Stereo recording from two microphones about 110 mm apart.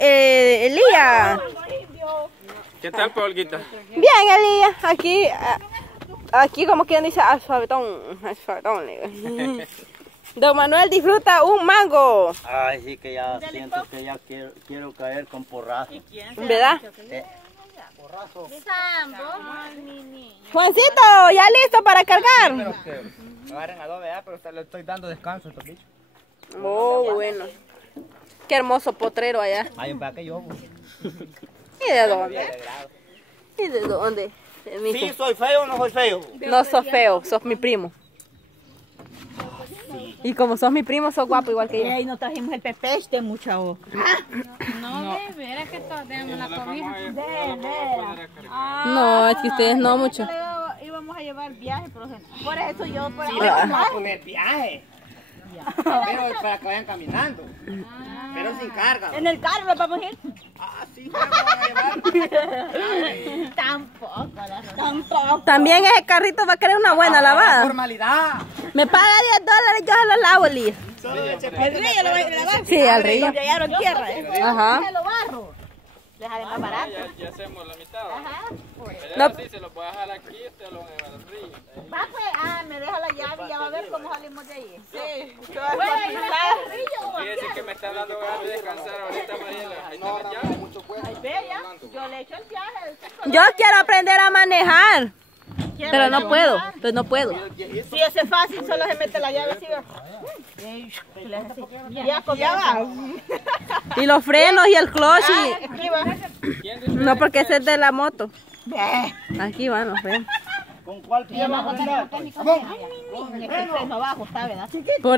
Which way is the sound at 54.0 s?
90° left.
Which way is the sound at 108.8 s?
25° left (ahead or behind).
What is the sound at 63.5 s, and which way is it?
A woman's voice, 30° left (ahead or behind).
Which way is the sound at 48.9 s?
45° left (ahead or behind).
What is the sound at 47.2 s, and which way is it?
Speech, 30° right (ahead or behind).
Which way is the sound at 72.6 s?
25° right (ahead or behind).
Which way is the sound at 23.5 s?
5° right (ahead or behind).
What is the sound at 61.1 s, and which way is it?
Speech, 35° left (ahead or behind).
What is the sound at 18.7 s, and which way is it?
A woman's voice, 40° left (ahead or behind).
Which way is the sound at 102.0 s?
20° left (ahead or behind).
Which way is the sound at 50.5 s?
10° left (ahead or behind).